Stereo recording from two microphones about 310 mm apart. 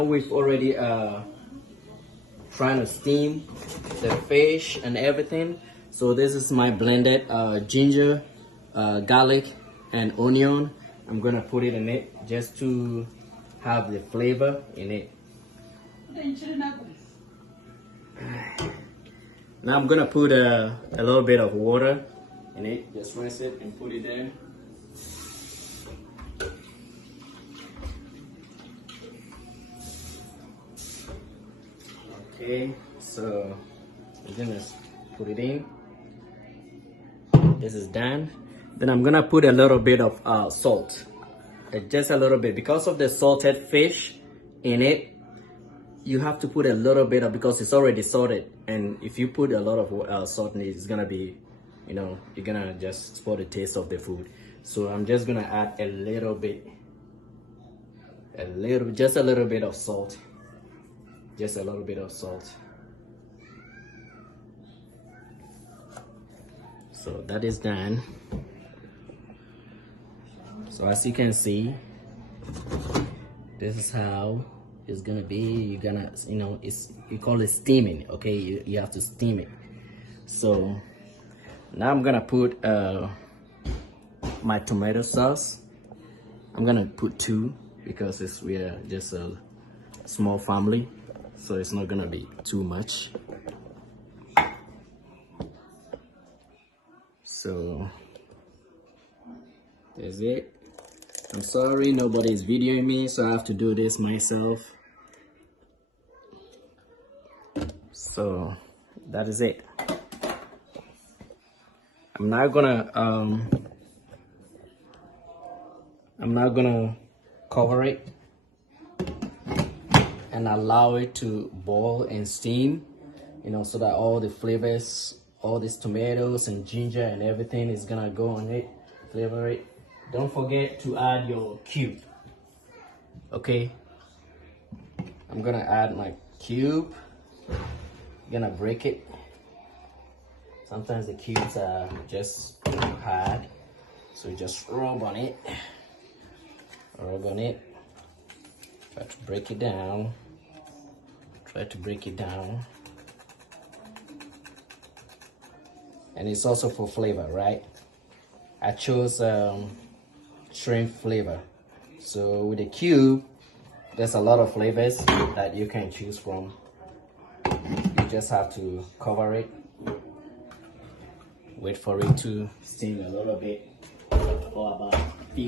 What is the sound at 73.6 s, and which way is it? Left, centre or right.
Speech, right.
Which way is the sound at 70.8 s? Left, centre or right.
Right.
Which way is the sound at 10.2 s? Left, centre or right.
Centre.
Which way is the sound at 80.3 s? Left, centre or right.
Right.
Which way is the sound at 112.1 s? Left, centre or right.
Centre.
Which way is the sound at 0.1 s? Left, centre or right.
Centre.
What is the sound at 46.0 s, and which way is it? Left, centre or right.
Speech, centre.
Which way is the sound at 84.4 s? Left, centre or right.
Centre.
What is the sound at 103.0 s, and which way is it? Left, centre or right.
Speech, right.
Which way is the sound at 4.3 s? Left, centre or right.
Centre.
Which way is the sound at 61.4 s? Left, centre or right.
Centre.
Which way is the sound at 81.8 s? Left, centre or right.
Centre.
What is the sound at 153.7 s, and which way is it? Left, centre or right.
Music, centre.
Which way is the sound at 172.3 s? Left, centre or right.
Centre.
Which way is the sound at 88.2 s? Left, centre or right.
Centre.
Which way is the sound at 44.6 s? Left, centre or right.
Centre.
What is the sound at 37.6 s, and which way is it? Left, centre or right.
Speech, centre.